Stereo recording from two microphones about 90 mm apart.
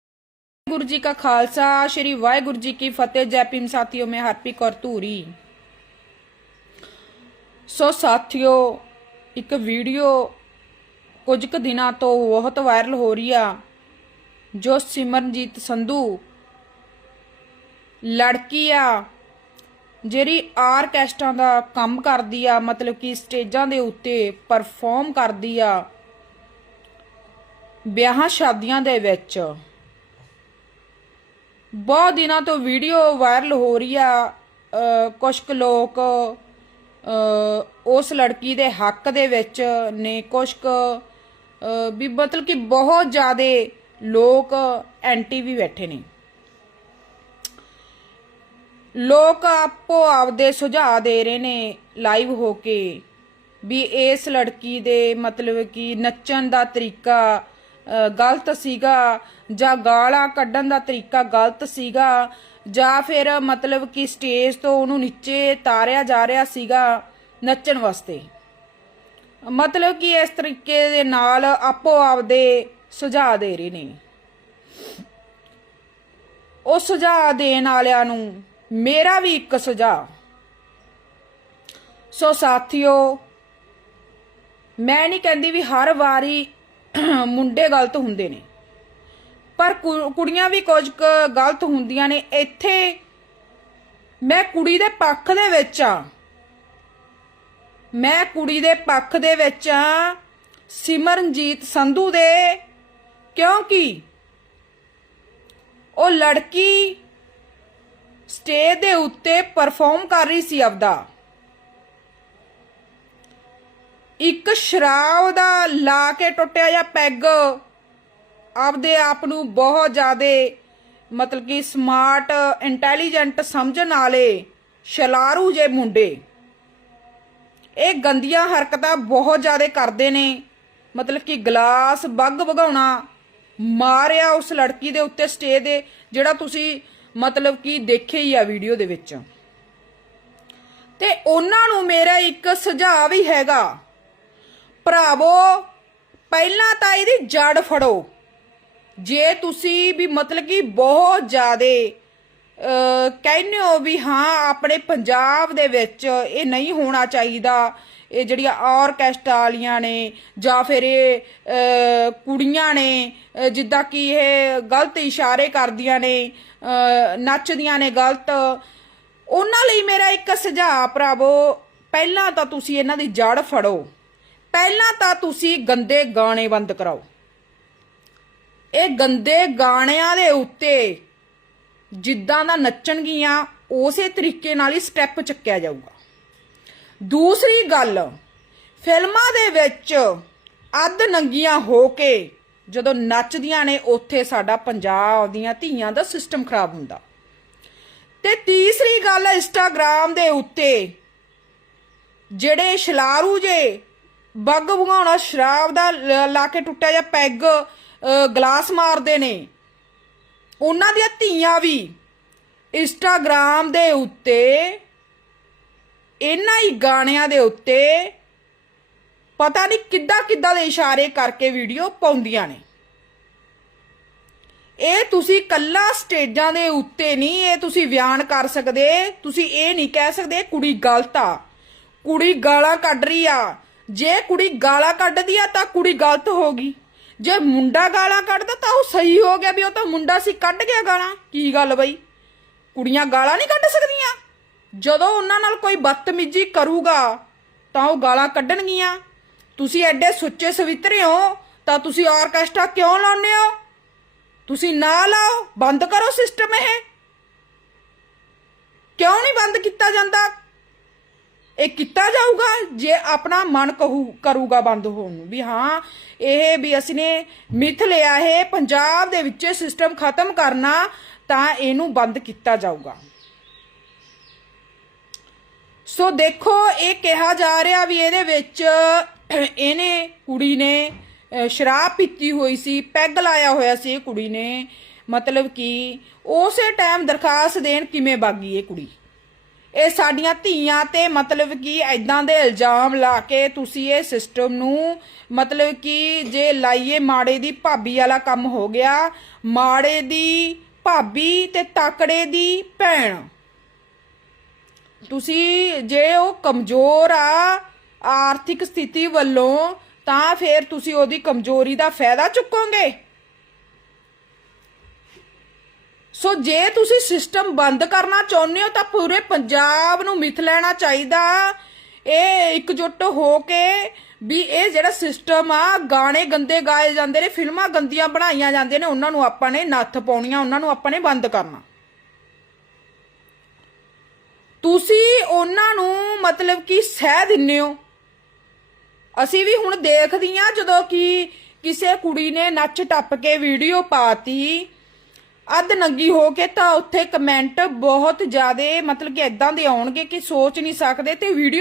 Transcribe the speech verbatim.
गुरु जी का खालसा श्री वाहिगुरु जी की फतेह। जय भीम साथियों, में हरप्रीत कौर धूरी। सो साथियों, एक वीडियो कुछ क दिनों तो बहुत वायरल हो रही है, जो सिमरनजीत संधू लड़की आ जिहड़ी आरकैस्ट्रा का काम करदी आ, मतलब कि स्टेजां दे उत्ते परफॉर्म करदी आ ब्याह शादियां दे विच। बहुत दिनों तो वीडियो वायरल हो रही है। कुछ लोग उस लड़की दे हक दे विच ने, कुछ भी मतलब कि बहुत ज़्यादा लोग एंटी भी बैठे ने। लोग आपो आपदे सुझाव दे रहे ने लाइव होके भी इस लड़की दे मतलब कि नच्चण दा तरीका गलत सीगा, जा गाला कड्ढण दा तरीका गलत सीगा, जा फिर मतलब कि स्टेज तो उन्होंने नीचे तारिया जा रहा सीगा नच्चण वास्ते। मतलब कि इस तरीके दे नाल आपो आपदे सुझाव दे रहे ने। उस सुझाव देण वालियां नूं मेरा भी एक सुझाव। सो साथियों, मैं नहीं कहती भी हर वारी मुंडे गलत हुंदे ने, पर कुड़ियां भी कुछ गलत हुंदियां ने। इत्थे मैं कुड़ी दे पक्ष दे विच आ, मैं कुड़ी दे पक्ष दे विच आ सिमरनजीत संधू दे, क्योंकि वो लड़की स्टेज दे उत्ते परफॉर्म कर रही सी आपदा। एक शराब दा ला के टुटिया या पैग आपदे आप नूं बहुत ज़्यादा मतलब कि स्मार्ट इंटैलीजेंट समझण वाले छलारू जे मुंडे ये गंदियां हरकतां बहुत ज़्यादा करते ने। मतलब कि गिलास बग भगाउणा मारिया उस लड़की दे उत्ते स्टेज दे, जिहड़ा तुसी मतलब कि देखे ही आ वीडियो दे विच। ते उन्हां नूं मेरा एक सुझाव भी हैगा, भरावो पहला तां इहदी जड़ फड़ो। जे तुसी भी मतलब कि बहुत ज़्यादा कहने हो भी हाँ अपने पंजाब दे विच ये नहीं होना चाहिदा, ये जिहड़ियां आरकैस्ट्रा वालियां ने जां फिर ये कुड़ियां ने जिद्दां कि ये गलत इशारे करदियां ने, नचदियां ने गलत, उन्हां लई मेरा एक सुझाव भरावो, पहला तां तुसी इन्हां दी जड़ फड़ो, पहला तां तुसी गंदे गाने बंद कराओ। ਇਹ ਗੰਦੇ ਗਾਣਿਆਂ ਦੇ ਉੱਤੇ ਜਿੱਦਾਂ ਦਾ ਨੱਚਣਗੀਆਂ ਉਸੇ ਤਰੀਕੇ ਨਾਲ ਹੀ ਸਟੈਪ ਚੱਕਿਆ ਜਾਊਗਾ। ਦੂਸਰੀ ਗੱਲ, ਫਿਲਮਾਂ ਦੇ ਵਿੱਚ ਅੱਧ ਨੰਗੀਆਂ ਹੋ ਕੇ ਜਦੋਂ ਨੱਚਦੀਆਂ ਨੇ ਉੱਥੇ ਸਾਡਾ ਪੰਜਾਬ ਦੀਆਂ ਧੀਆਂ ਦਾ ਸਿਸਟਮ ਖਰਾਬ ਹੁੰਦਾ। ਤੇ ਤੀਸਰੀ ਗੱਲ, ਇੰਸਟਾਗ੍ਰਾਮ ਦੇ ਉੱਤੇ ਜਿਹੜੇ ਛਲਾਰੂ ਜੇ ਬੱਗ ਭਗਾਉਣਾ ਸ਼ਰਾਬ ਦਾ ਲਾ ਕੇ ਟੁੱਟਿਆ ਜਾਂ ਪੈਗ ਗਲਾਸ ਮਾਰਦੇ ਨੇ, ਉਹਨਾਂ ਦੀਆਂ ਧੀਆਂ ਵੀ ਇੰਸਟਾਗ੍ਰਾਮ ਦੇ ਉੱਤੇ ਇਹਨਾਂ ਹੀ ਗਾਣਿਆਂ ਦੇ ਉੱਤੇ ਪਤਾ ਨਹੀਂ ਕਿੱਦਾਂ ਕਿੱਦਾਂ ਦੇ ਇਸ਼ਾਰੇ ਕਰਕੇ ਵੀਡੀਓ ਪਾਉਂਦੀਆਂ ਨੇ। ਇਹ ਤੁਸੀਂ ਕੱਲਾ ਸਟੇਜਾਂ ਦੇ ਉੱਤੇ ਨਹੀਂ ਇਹ ਤੁਸੀਂ ਬਿਆਨ ਕਰ ਸਕਦੇ। ਤੁਸੀਂ ਇਹ ਨਹੀਂ ਕਹਿ ਸਕਦੇ ਕੁੜੀ ਗਲਤ ਆ, ਕੁੜੀ ਗਾਲਾਂ ਕੱਢ ਰਹੀ ਆ। ਜੇ ਕੁੜੀ ਗਾਲਾਂ ਕੱਢਦੀ ਆ ਤਾਂ ਕੁੜੀ ਗਲਤ ਹੋ ਗਈ, ਜੇ ਮੁੰਡਾ ਗਾਲਾਂ ਕੱਢਦਾ ਤਾਂ ਉਹ ਸਹੀ ਹੋ ਗਿਆ ਵੀ ਉਹ ਤਾਂ ਮੁੰਡਾ ਸੀ ਕੱਢ ਗਿਆ ਗਾਲਾਂ। ਕੀ ਗੱਲ ਬਈ, ਕੁੜੀਆਂ ਗਾਲਾਂ ਨਹੀਂ ਕੱਢ ਸਕਦੀਆਂ? ਜਦੋਂ ਉਹਨਾਂ ਨਾਲ ਕੋਈ ਬਦਤਮੀਜ਼ੀ ਕਰੂਗਾ ਤਾਂ ਉਹ ਗਾਲਾਂ ਕੱਢਣਗੀਆਂ। ਤੁਸੀਂ ਐਡੇ ਸੁੱਚੇ ਸਵਿਤਰੇ ਹੋ ਤਾਂ ਤੁਸੀਂ ਆਰਕੈਸਟਰਾ ਕਿਉਂ ਲਾਉਂਦੇ ਹੋ? ਤੁਸੀਂ ਨਾ ਲਾਓ, ਬੰਦ ਕਰੋ ਸਿਸਟਮ। ਇਹ ਕਿਉਂ ਨਹੀਂ ਬੰਦ ਕੀਤਾ ਜਾਂਦਾ? ਇਹ ਕੀਤਾ ਜਾਊਗਾ ਜੇ ਆਪਣਾ ਮਨ ਕਹੂ ਕਰੂਗਾ ਬੰਦ ਹੋਣ ਨੂੰ ਵੀ ਹਾਂ ਇਹ ਵੀ ਅਸੀਂ ਨੇ ਮਿੱਥ ਲਿਆ ਹੈ ਪੰਜਾਬ ਦੇ ਵਿੱਚ ਸਿਸਟਮ ਖਤਮ ਕਰਨਾ, ਤਾਂ ਇਹਨੂੰ ਬੰਦ ਕੀਤਾ ਜਾਊਗਾ। ਸੋ ਦੇਖੋ, ਇਹ ਕਿਹਾ ਜਾ ਰਿਹਾ ਵੀ ਇਹਦੇ ਵਿੱਚ ਇਹਨੇ ਕੁੜੀ ਨੇ ਸ਼ਰਾਬ ਪੀਤੀ ਹੋਈ ਸੀ, ਪੈਗ ਲਾਇਆ ਹੋਇਆ ਸੀ ਕੁੜੀ ਨੇ। ਮਤਲਬ ਕਿ ਉਸੇ ਟਾਈਮ ਦਰਖਾਸਤ ਦੇਣ ਕਿਵੇਂ ਬਾਗੀ ਇਹ ਕੁੜੀ? ਇਹ ਸਾਡੀਆਂ ਧੀਆਂ ਤੇ ਮਤਲਬ ਕਿ ਇਦਾਂ ਦੇ ਇਲਜ਼ਾਮ ਲਾ ਕੇ ਤੁਸੀਂ ਇਹ ਸਿਸਟਮ ਨੂੰ ਮਤਲਬ ਕਿ ਜੇ ਲਾਈਏ ਮਾੜੇ ਦੀ ਭਾਬੀ ਵਾਲਾ ਕੰਮ ਹੋ ਗਿਆ। ਮਾੜੇ ਦੀ ਭਾਬੀ ਤੇ ਤਕੜੇ ਦੀ ਭੈਣ। ਤੁਸੀਂ ਜੇ ਉਹ ਕਮਜ਼ੋਰ ਆ ਆਰਥਿਕ ਸਥਿਤੀ ਵੱਲੋਂ ਤਾਂ ਫਿਰ ਤੁਸੀਂ ਉਹਦੀ ਕਮਜ਼ੋਰੀ ਦਾ ਫਾਇਦਾ ਚੁੱਕੋਗੇ। ਸੋ ਜੇ ਤੁਸੀਂ ਸਿਸਟਮ ਬੰਦ ਕਰਨਾ ਚਾਹੁੰਦੇ ਹੋ ਤਾਂ ਪੂਰੇ ਪੰਜਾਬ ਨੂੰ ਮਿਥ ਲੈਣਾ ਚਾਹੀਦਾ, ਇਹ ਇਕਜੁੱਟ ਹੋ ਕੇ ਵੀ ਇਹ ਜਿਹੜਾ ਸਿਸਟਮ ਆ, ਗਾਣੇ ਗੰਦੇ ਗਾਏ ਜਾਂਦੇ ਨੇ, ਫਿਲਮਾਂ ਗੰਦੀਆਂ ਬਣਾਈਆਂ ਜਾਂਦੀਆਂ ਨੇ, ਉਹਨਾਂ ਨੂੰ ਆਪਾਂ ਨੇ ਨੱਥ ਪਾਉਣੀਆਂ, ਉਹਨਾਂ ਨੂੰ ਆਪਾਂ ਨੇ ਬੰਦ ਕਰਨਾ। ਤੁਸੀਂ ਉਹਨਾਂ ਨੂੰ ਮਤਲਬ ਕਿ ਸਹਿ ਦਿੰਦੇ ਹੋ। ਅਸੀਂ ਵੀ ਹੁਣ ਦੇਖਦੀ ਆ ਜਦੋਂ ਕਿ ਕਿਸੇ ਕੁੜੀ ਨੇ ਨੱਚ ਟੱਪ ਕੇ ਵੀਡੀਓ ਪਾਤੀ ਅੱਧ ਨੰਗੀ ਹੋ ਕੇ, ਤਾਂ ਉੱਥੇ ਕਮੈਂਟ ਬਹੁਤ ਜ਼ਿਆਦੇ ਮਤਲਬ ਕਿ ਇਦਾਂ ਦੇ ਆਉਣਗੇ ਕਿ ਸੋਚ ਨਹੀਂ ਸਕਦੇ। ਤੇ ਵੀਡੀਓ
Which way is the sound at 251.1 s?
45° left (ahead or behind).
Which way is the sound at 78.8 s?
40° left (ahead or behind).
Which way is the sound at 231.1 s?
30° left (ahead or behind).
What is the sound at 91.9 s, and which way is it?
A woman's voice, 40° left (ahead or behind).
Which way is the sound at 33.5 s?
50° left (ahead or behind).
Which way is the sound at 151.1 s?
40° left (ahead or behind).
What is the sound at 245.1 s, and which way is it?
A woman's voice, 55° left (ahead or behind).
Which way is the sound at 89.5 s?
40° left (ahead or behind).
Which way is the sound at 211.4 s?
30° left (ahead or behind).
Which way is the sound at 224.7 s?
35° left (ahead or behind).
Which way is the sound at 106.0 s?
35° left (ahead or behind).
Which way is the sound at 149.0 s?
40° left (ahead or behind).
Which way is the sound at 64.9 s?
50° left (ahead or behind).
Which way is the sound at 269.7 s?
40° left (ahead or behind).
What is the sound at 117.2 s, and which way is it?
Speech, 35° left (ahead or behind).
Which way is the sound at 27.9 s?
35° left (ahead or behind).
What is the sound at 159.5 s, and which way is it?
Speech, 35° left (ahead or behind).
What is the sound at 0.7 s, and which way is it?
Speech, 50° left (ahead or behind).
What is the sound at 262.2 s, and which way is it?
Speech, 45° left (ahead or behind).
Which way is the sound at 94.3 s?
45° left (ahead or behind).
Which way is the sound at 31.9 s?
55° left (ahead or behind).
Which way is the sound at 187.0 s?
45° left (ahead or behind).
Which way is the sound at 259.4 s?
40° left (ahead or behind).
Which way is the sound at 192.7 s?
45° left (ahead or behind).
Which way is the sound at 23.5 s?
40° left (ahead or behind).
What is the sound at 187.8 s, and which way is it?
Speech, 25° left (ahead or behind).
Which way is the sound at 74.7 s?
55° left (ahead or behind).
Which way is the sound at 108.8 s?
40° left (ahead or behind).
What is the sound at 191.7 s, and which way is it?
Speech, 25° left (ahead or behind).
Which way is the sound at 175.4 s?
35° left (ahead or behind).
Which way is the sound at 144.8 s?
30° left (ahead or behind).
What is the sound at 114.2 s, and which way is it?
A woman's voice, 35° left (ahead or behind).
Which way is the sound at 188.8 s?
40° left (ahead or behind).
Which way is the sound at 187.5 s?
40° left (ahead or behind).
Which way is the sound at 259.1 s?
55° left (ahead or behind).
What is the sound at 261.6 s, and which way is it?
Speech, 30° left (ahead or behind).